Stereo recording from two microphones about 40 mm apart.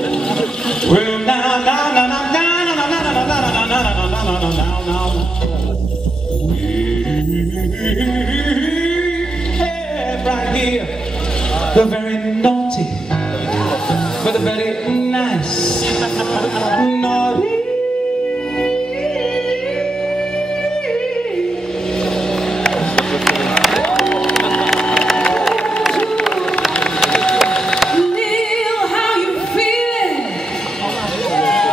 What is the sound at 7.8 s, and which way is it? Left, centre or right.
Music, centre.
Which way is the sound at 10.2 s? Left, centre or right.
Left.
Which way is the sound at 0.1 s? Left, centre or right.
Left.